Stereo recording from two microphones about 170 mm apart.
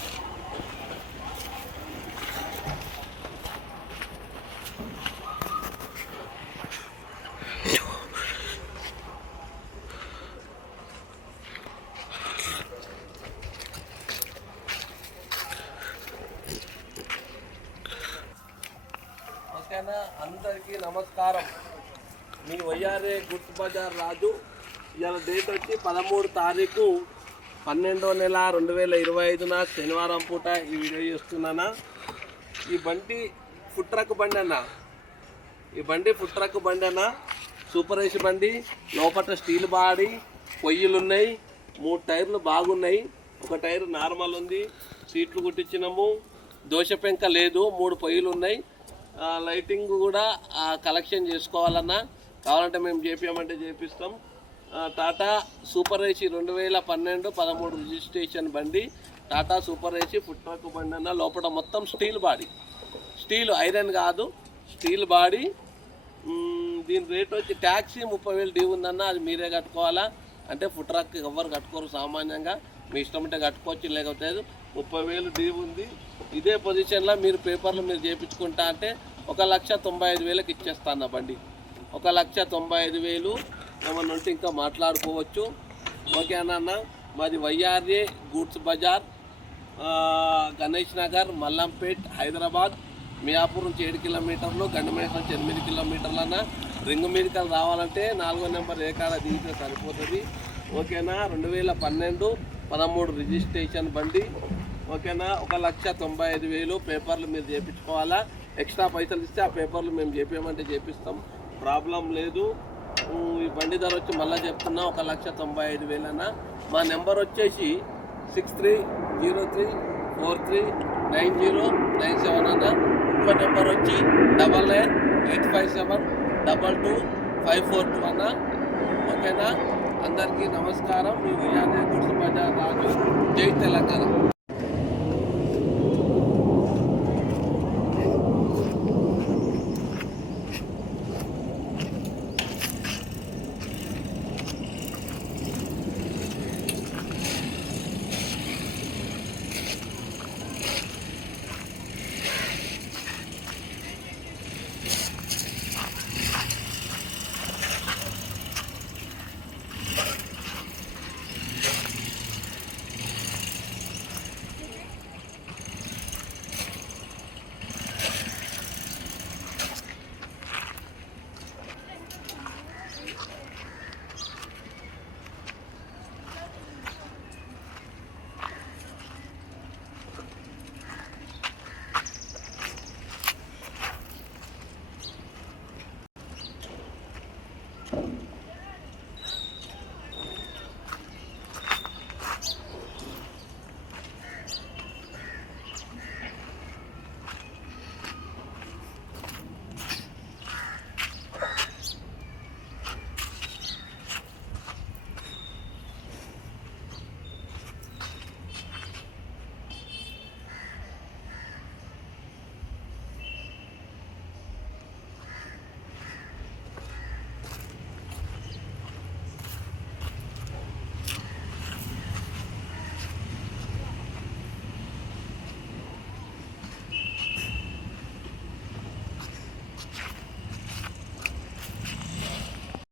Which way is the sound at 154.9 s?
65° right (ahead or behind).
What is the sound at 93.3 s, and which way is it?
Speech, 10° left (ahead or behind).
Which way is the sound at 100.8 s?
5° left (ahead or behind).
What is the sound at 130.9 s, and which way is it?
Speech, centre (ahead or behind).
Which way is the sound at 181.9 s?
10° left (ahead or behind).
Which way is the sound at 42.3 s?
10° left (ahead or behind).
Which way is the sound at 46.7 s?
5° right (ahead or behind).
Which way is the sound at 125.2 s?
Centre (ahead or behind).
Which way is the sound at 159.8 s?
50° right (ahead or behind).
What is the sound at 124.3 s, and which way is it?
Speech, centre (ahead or behind).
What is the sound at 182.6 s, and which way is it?
Walk, 5° left (ahead or behind).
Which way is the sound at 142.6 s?
5° right (ahead or behind).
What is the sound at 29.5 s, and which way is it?
Speech, 10° left (ahead or behind).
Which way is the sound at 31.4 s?
Centre (ahead or behind).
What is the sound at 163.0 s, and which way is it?
Vehicle, 60° right (ahead or behind).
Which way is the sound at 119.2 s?
15° left (ahead or behind).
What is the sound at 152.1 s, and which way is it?
Vehicle, 70° right (ahead or behind).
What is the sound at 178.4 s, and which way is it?
Walk, 5° left (ahead or behind).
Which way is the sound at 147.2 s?
65° right (ahead or behind).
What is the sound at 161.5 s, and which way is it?
Vehicle, 70° right (ahead or behind).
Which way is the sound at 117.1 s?
10° left (ahead or behind).